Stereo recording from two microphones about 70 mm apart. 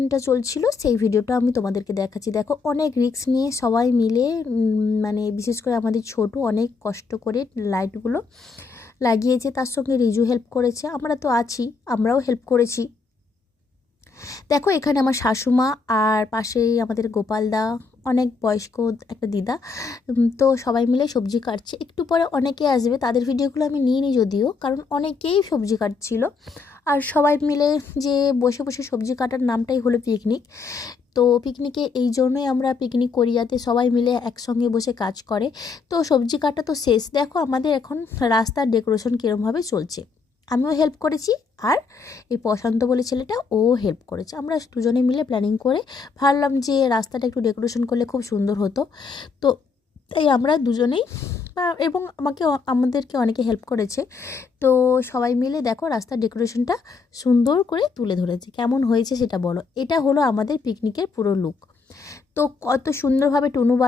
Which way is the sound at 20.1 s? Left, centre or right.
Left.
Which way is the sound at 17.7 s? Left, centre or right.
Left.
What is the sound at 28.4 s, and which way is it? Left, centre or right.
Speech, left.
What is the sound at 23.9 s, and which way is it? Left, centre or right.
Speech, left.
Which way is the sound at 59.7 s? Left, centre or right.
Left.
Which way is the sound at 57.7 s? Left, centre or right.
Left.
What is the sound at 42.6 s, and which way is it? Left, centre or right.
Speech, left.